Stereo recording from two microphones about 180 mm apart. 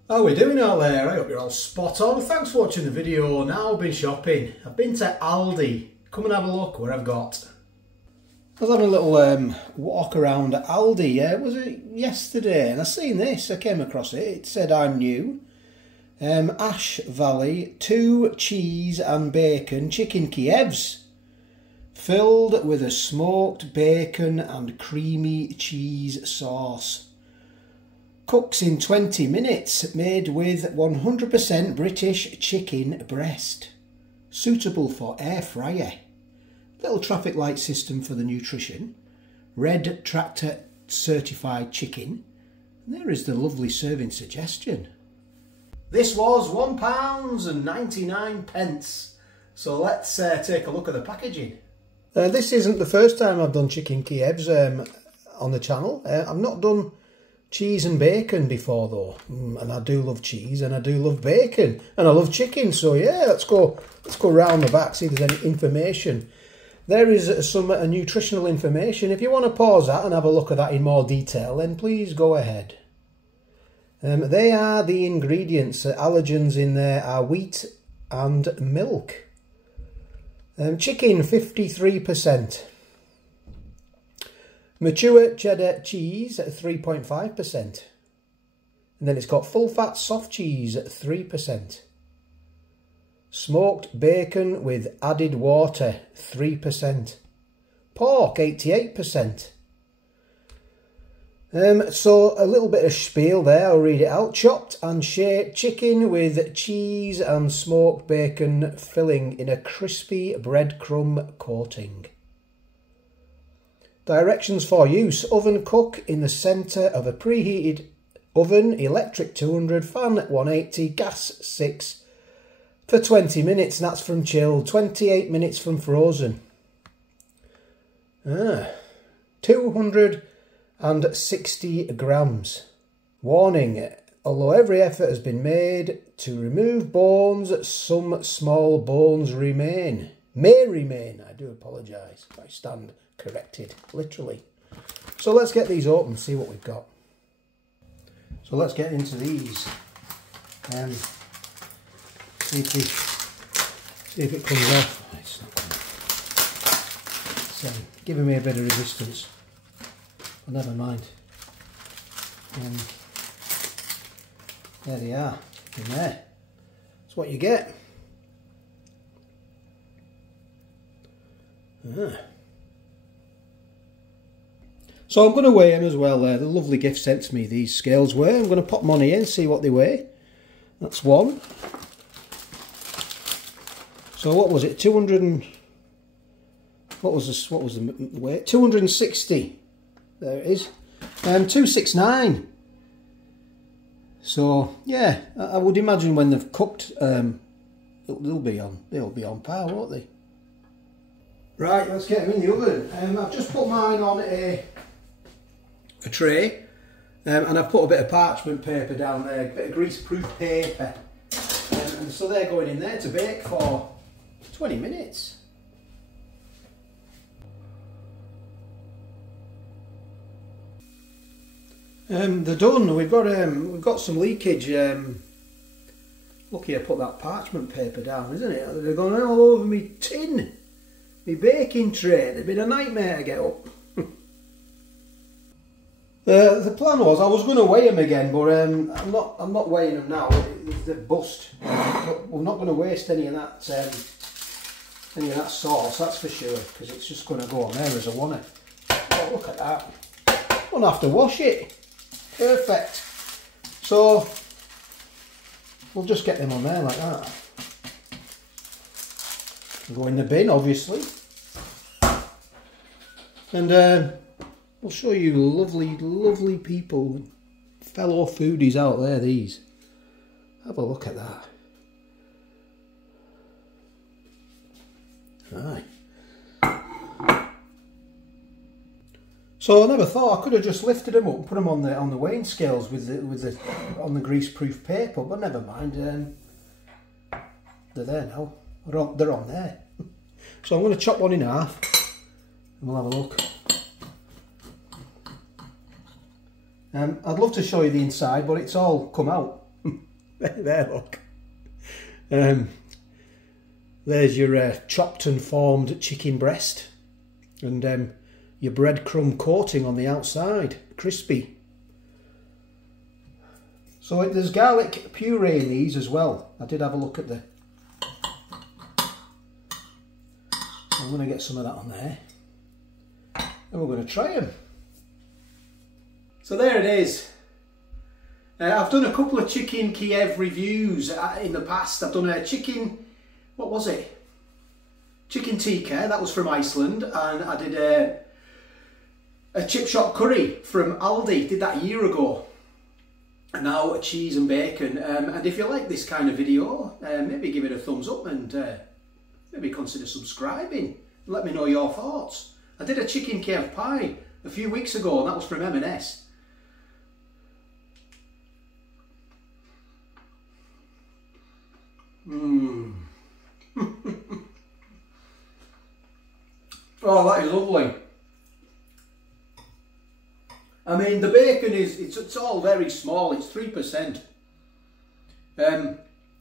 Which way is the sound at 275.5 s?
20° left (ahead or behind).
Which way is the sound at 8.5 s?
30° right (ahead or behind).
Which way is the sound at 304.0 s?
45° left (ahead or behind).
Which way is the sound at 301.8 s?
45° left (ahead or behind).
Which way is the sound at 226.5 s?
10° left (ahead or behind).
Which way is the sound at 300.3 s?
50° left (ahead or behind).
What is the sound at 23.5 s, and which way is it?
Speech, 40° right (ahead or behind).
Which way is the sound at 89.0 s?
15° right (ahead or behind).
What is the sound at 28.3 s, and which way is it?
Speech, 40° right (ahead or behind).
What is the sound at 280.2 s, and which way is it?
Speech, 30° left (ahead or behind).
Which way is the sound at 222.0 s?
5° left (ahead or behind).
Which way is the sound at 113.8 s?
15° right (ahead or behind).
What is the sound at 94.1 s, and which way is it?
Speech, 15° right (ahead or behind).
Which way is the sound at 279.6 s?
45° left (ahead or behind).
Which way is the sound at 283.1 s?
15° left (ahead or behind).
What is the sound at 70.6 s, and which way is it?
Speech, 10° right (ahead or behind).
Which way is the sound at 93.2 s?
15° right (ahead or behind).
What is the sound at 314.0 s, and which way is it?
Speech, 25° left (ahead or behind).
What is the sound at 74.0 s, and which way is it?
Speech, 15° right (ahead or behind).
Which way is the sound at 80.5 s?
15° right (ahead or behind).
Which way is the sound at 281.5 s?
10° left (ahead or behind).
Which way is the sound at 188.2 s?
30° left (ahead or behind).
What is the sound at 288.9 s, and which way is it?
Speech, 20° left (ahead or behind).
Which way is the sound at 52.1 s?
15° right (ahead or behind).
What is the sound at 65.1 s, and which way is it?
Speech, centre (ahead or behind).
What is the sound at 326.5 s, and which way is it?
Speech, centre (ahead or behind).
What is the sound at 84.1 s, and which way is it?
Speech, 15° right (ahead or behind).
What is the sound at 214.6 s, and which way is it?
A man's voice, centre (ahead or behind).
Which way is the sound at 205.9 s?
60° left (ahead or behind).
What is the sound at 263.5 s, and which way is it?
Speech, 55° left (ahead or behind).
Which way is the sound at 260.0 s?
40° left (ahead or behind).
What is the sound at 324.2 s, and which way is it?
Speech, 25° left (ahead or behind).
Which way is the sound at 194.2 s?
25° left (ahead or behind).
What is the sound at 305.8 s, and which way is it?
Speech, 40° left (ahead or behind).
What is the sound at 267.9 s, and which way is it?
Speech, 40° left (ahead or behind).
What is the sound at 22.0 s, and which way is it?
Speech, 40° right (ahead or behind).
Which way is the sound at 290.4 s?
45° left (ahead or behind).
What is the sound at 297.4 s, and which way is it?
Speech, 20° left (ahead or behind).